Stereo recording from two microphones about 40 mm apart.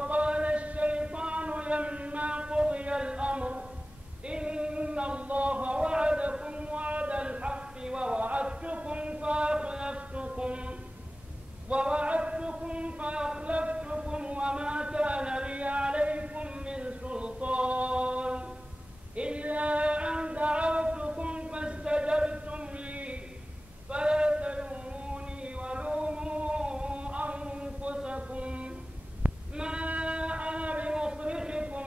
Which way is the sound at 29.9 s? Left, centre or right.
Right.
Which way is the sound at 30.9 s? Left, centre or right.
Right.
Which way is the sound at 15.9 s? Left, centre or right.
Right.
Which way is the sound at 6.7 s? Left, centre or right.
Right.